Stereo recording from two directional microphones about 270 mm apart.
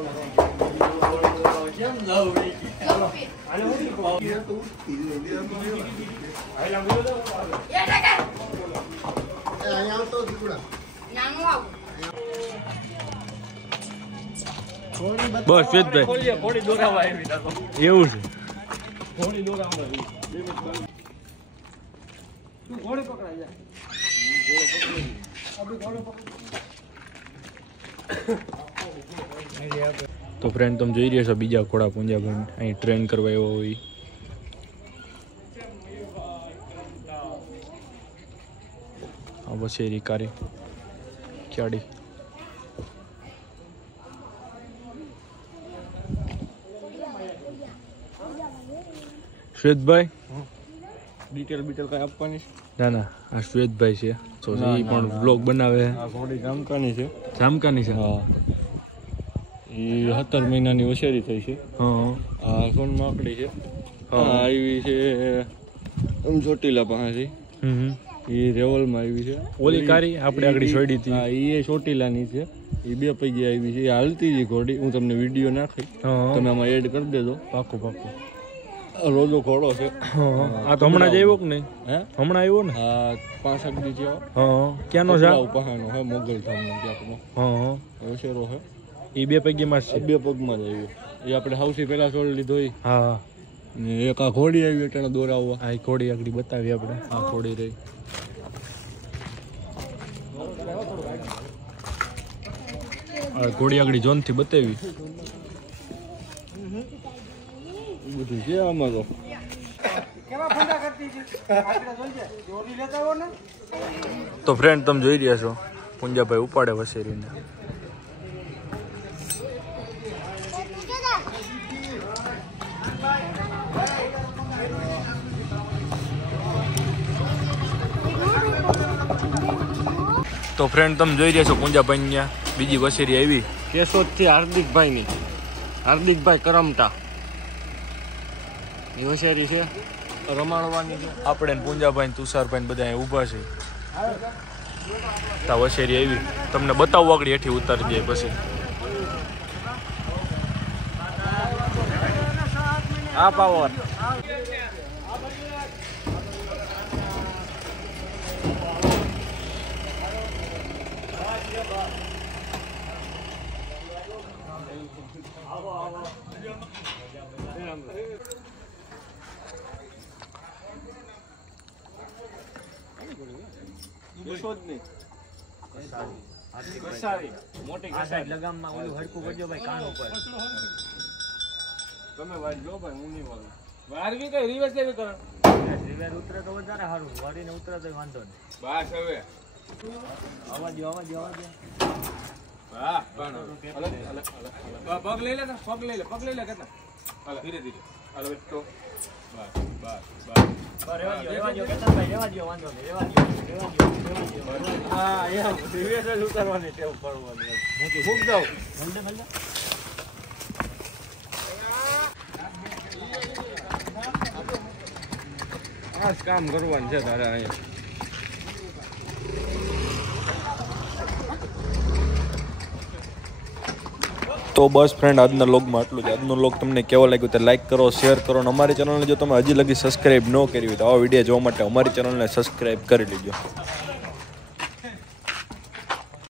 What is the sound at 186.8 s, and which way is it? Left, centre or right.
Speech, right.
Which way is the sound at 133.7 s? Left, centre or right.
Right.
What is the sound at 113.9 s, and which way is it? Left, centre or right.
A man's voice, centre.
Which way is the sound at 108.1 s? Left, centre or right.
Centre.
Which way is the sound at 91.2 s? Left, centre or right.
Centre.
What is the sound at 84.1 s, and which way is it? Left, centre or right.
Speech, right.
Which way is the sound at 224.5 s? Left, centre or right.
Centre.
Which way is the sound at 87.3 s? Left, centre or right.
Right.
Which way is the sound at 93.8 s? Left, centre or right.
Centre.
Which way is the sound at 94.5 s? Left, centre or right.
Centre.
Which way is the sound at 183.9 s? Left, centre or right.
Right.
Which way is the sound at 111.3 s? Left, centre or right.
Right.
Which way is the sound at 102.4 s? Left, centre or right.
Left.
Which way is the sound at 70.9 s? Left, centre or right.
Centre.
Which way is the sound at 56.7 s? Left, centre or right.
Centre.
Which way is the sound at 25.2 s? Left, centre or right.
Centre.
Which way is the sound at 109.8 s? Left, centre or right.
Right.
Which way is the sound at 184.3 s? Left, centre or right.
Centre.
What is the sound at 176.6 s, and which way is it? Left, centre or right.
Speech, right.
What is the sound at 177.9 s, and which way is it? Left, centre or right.
Speech, right.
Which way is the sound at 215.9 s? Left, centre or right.
Right.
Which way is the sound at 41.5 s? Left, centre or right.
Centre.